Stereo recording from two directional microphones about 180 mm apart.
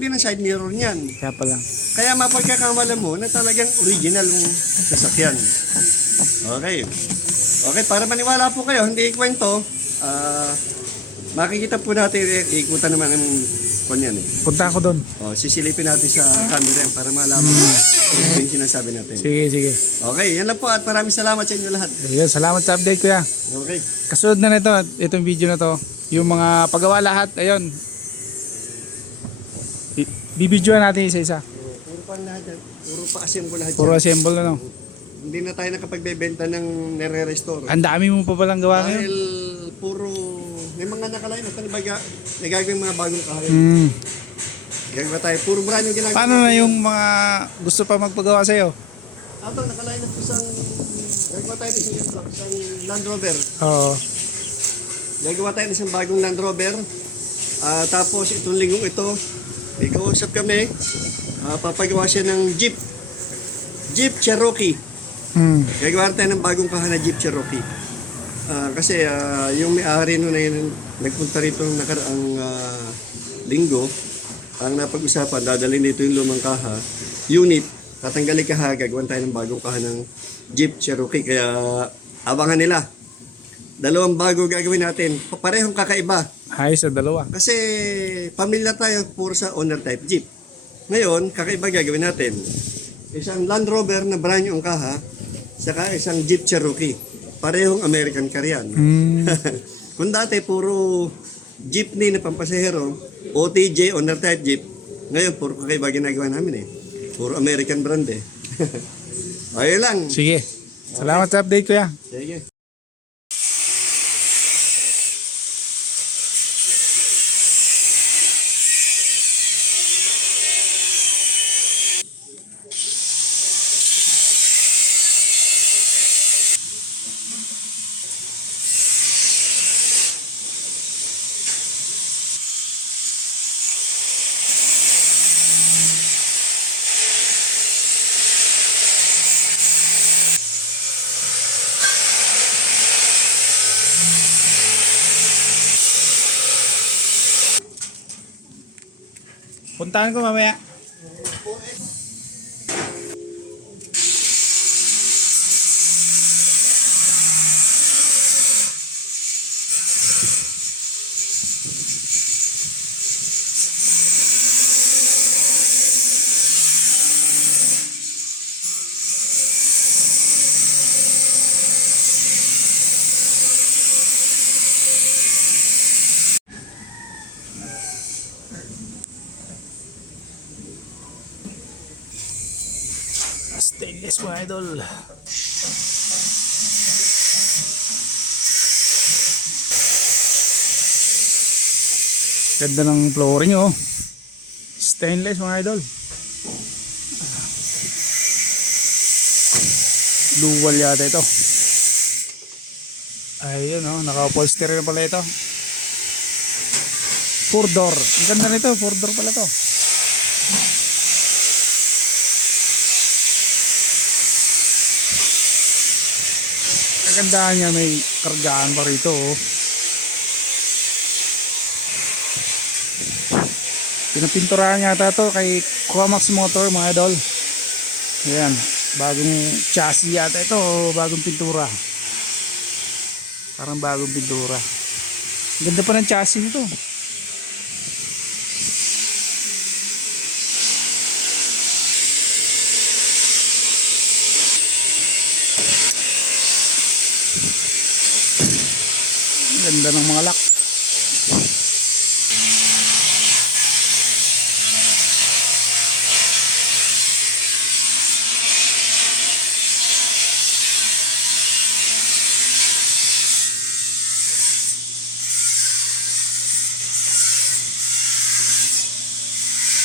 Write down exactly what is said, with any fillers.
Hindi na side mirror niyan. Kaya pala. Kaya mapagkakamalan mo na talagang original mong sasakyan. Okay. Okay, para maniwala po kayo, hindi ikwento, ah, uh, makikita po natin, ikutan naman ang kanyan eh. Punta ako doon. Oh, sisilipin natin sa camera para malaman hmm. yung sinasabi natin. Sige, sige. Okay, yan lang po at maraming salamat sa inyo lahat. Sige, salamat sa update, kuya. Okay. Kasunod na nito, itong video na to, yung mga paggawa lahat, ayun. Bibidyoan natin isa-isa. Oh, puro pa lahat yan. Puro pa assemble lahat yan. Puro assemble na no. Hindi na tayo nakapagbebenta ng nire-restore. Ang dami mo pa palang gawa ngayon. Dahil puro, may mga nakalain at nagagawin mga bagong kahayan. Mm. Gagawa tayo, puro brand yung ginagawa. Paano na yung mga gusto pa magpagawa sa'yo? Ato, nakalain at isang, gagawa tayo ng isang, isang Land Rover. Oo. Gagawa tayo ng isang bagong Land Rover. Uh, tapos itong linggong ito, ikausap kami, uh, papagawa siya ng Jeep. Jeep Cherokee. Hmm. Gagawa tayo ng bagong kahan na Jeep Cherokee. Uh, kasi uh, yung may-ari nun na yun, nagpunta rito ng nakaraang uh, linggo, ang napag-usapan, dadalhin dito yung lumang kaha, unit, tatanggalin kaha, gagawa tayo ng bagong kahan ng Jeep Cherokee. Kaya abangan nila. Dalawang bago gagawin natin. Parehong kakaiba. Ayos sa dalawa. Kasi pamilya tayo puro sa owner type Jeep. Ngayon, kakaiba gagawin natin. Isang Land Rover na brand new ang kaha, saka isang Jeep Cherokee. Parehong American car yan. Mm. Kung dati puro jeepney na pampasahero, O T J, owner type Jeep, ngayon puro kakaiba ginagawa namin eh. Puro American brand eh. Ayun lang. Sige. Salamat okay. Sa update kuya. Sige. Puntahan ko mamaya. Stainless mga idol. Ganda ng flooring oh. Stainless mga idol. Dual yata ito. Ayun oh, naka-upholstery na pala ito. Four door. Ang ganda nito, four door pala to. Kagandahan niya, may kargaan pa rito oh. Pinapinturahan yata to kay Quamax Motor mga idol. Ayan, bagong chassis yata ito oh, bagong pintura. Parang bagong pintura. Ganda pa ng chassis nito. Ganda ng mga lock.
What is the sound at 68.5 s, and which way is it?
Speech, 10° left (ahead or behind).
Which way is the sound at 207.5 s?
40° left (ahead or behind).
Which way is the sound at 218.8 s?
30° left (ahead or behind).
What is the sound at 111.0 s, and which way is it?
Speech, 20° left (ahead or behind).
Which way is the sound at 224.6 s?
5° left (ahead or behind).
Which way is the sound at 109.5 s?
15° left (ahead or behind).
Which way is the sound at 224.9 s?
20° left (ahead or behind).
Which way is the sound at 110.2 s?
40° left (ahead or behind).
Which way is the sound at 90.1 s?
15° left (ahead or behind).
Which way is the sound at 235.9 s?
35° left (ahead or behind).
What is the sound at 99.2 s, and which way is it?
A man's voice, 15° left (ahead or behind).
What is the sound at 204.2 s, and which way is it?
Speech, 35° left (ahead or behind).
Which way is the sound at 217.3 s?
15° left (ahead or behind).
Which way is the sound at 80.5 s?
10° left (ahead or behind).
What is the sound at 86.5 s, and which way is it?
Speech, 25° left (ahead or behind).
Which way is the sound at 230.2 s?
20° left (ahead or behind).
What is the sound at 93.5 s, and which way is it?
A man's voice, 15° left (ahead or behind).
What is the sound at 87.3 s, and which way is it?
Speech, 15° left (ahead or behind).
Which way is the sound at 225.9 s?
30° left (ahead or behind).